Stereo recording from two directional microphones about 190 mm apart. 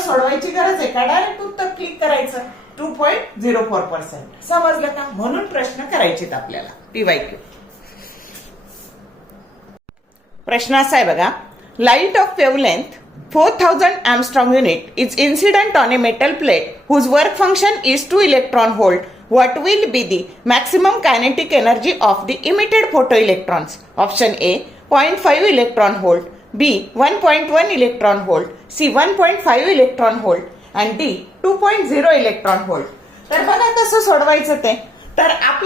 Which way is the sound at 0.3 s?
20° left (ahead or behind).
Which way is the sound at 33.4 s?
20° left (ahead or behind).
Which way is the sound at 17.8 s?
Centre (ahead or behind).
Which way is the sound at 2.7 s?
25° left (ahead or behind).